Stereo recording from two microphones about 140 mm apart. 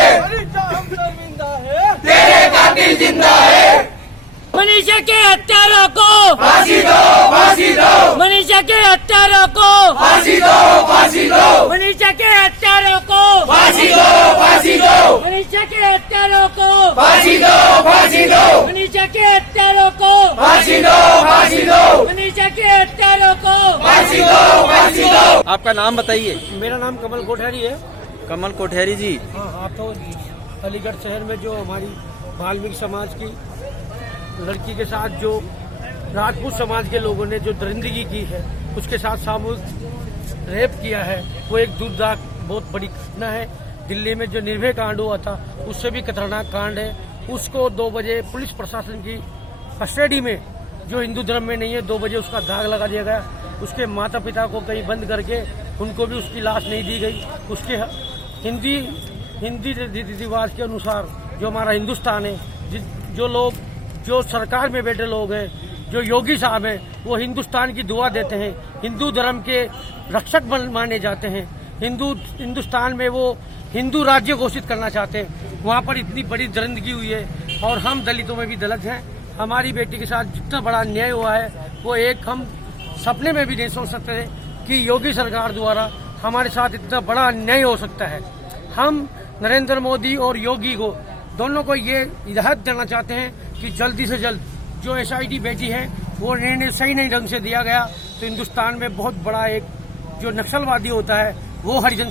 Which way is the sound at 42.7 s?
5° left (ahead or behind).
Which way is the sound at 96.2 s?
15° left (ahead or behind).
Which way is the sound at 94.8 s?
5° left (ahead or behind).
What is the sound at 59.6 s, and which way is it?
Speech, 10° left (ahead or behind).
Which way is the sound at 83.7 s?
20° left (ahead or behind).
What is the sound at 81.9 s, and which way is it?
Speech, 5° right (ahead or behind).